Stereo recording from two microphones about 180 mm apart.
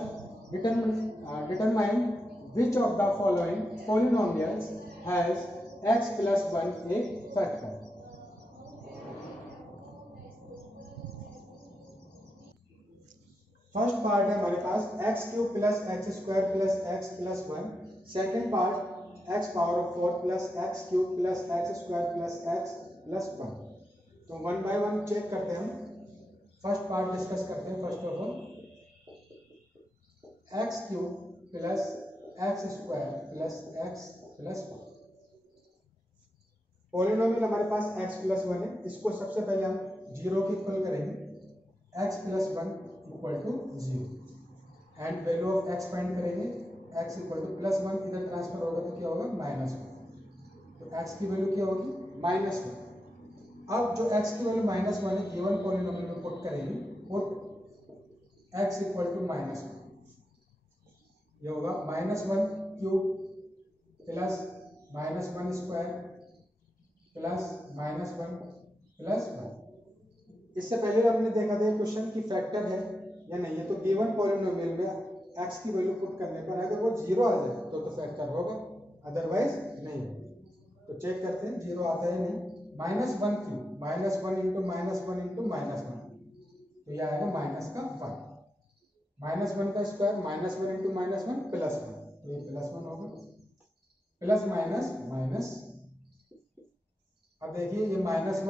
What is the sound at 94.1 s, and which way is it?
A man's voice, 15° right (ahead or behind).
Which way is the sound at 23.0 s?
15° right (ahead or behind).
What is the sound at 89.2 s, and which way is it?
A man's voice, 20° right (ahead or behind).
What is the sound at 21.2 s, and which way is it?
A man's voice, 15° right (ahead or behind).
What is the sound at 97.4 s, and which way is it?
A man's voice, 15° right (ahead or behind).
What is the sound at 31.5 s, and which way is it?
A man's voice, 20° right (ahead or behind).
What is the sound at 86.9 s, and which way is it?
A man's voice, 15° right (ahead or behind).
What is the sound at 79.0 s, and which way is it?
A man's voice, 15° right (ahead or behind).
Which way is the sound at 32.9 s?
15° right (ahead or behind).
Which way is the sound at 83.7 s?
15° right (ahead or behind).